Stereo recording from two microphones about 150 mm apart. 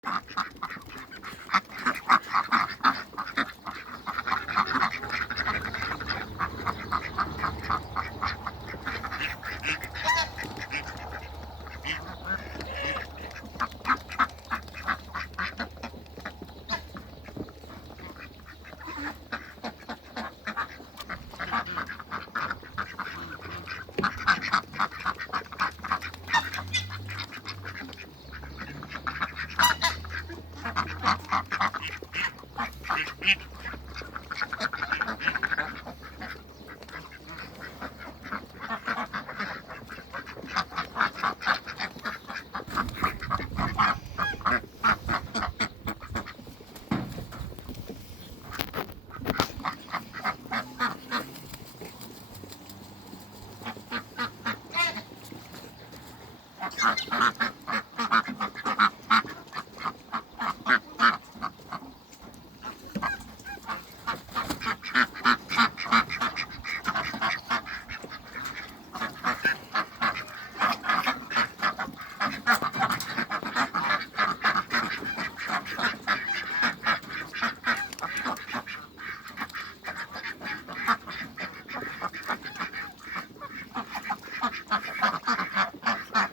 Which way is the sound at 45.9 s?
45° left (ahead or behind).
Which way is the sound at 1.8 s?
10° right (ahead or behind).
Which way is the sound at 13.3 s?
5° right (ahead or behind).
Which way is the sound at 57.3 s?
15° right (ahead or behind).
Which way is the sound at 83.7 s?
15° right (ahead or behind).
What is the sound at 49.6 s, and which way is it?
Dog, 5° right (ahead or behind).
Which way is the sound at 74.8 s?
5° left (ahead or behind).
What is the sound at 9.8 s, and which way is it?
Goose, centre (ahead or behind).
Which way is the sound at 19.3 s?
Centre (ahead or behind).